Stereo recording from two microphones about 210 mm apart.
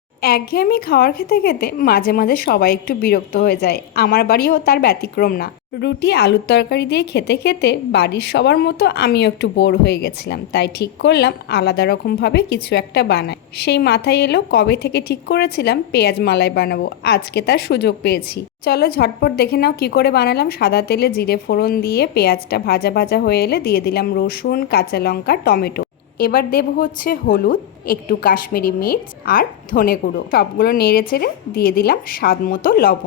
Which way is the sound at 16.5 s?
50° left (ahead or behind).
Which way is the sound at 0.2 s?
50° left (ahead or behind).